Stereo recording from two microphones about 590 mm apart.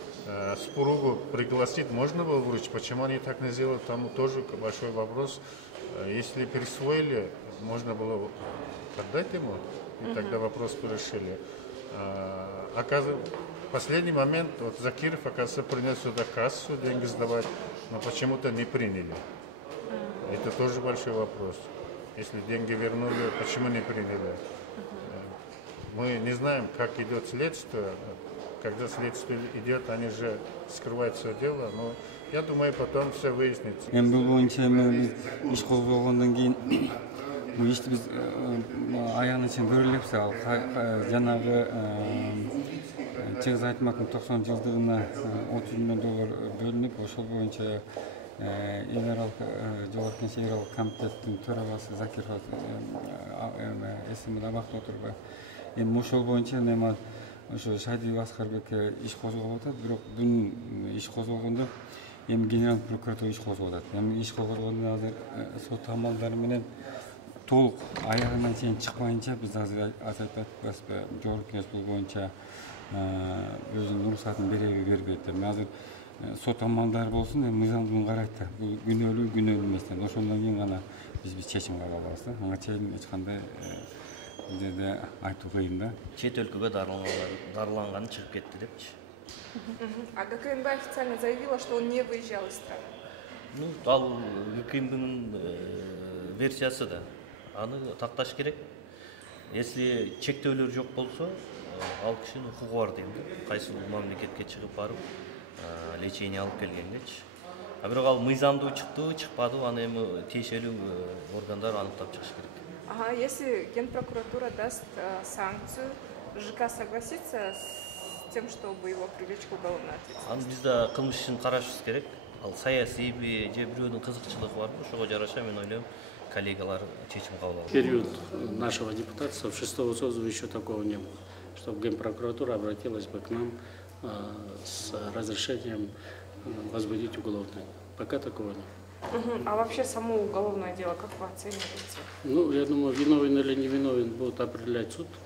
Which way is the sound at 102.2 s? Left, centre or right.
Left.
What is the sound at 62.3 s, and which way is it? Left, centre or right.
Speech, left.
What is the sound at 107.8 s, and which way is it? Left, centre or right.
A man's voice, left.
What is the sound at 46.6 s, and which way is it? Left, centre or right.
Speech, left.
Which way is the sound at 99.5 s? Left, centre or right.
Left.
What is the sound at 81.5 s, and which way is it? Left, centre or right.
Speech, left.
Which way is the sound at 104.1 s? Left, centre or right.
Left.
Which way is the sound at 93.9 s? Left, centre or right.
Left.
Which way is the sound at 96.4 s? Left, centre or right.
Left.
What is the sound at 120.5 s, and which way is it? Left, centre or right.
A man's voice, left.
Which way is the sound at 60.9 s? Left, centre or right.
Left.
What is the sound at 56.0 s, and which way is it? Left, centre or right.
Speech, left.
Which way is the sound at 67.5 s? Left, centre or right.
Left.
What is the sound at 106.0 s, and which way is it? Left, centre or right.
Speech, left.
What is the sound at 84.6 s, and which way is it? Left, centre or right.
A man's voice, left.